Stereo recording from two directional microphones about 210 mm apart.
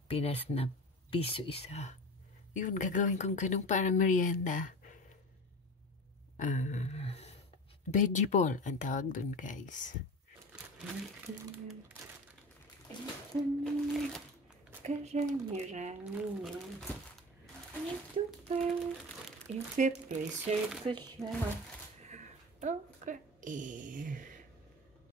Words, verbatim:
Pinas na piso isa. Yun, gagawin kong ganun para merienda. Uh, veggie ball ang tawag dun, guys. Karami-rami niya. Ito pa. I-preserve ko siya. Okay.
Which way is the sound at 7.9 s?
35° left (ahead or behind).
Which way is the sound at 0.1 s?
30° left (ahead or behind).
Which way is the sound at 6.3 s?
35° left (ahead or behind).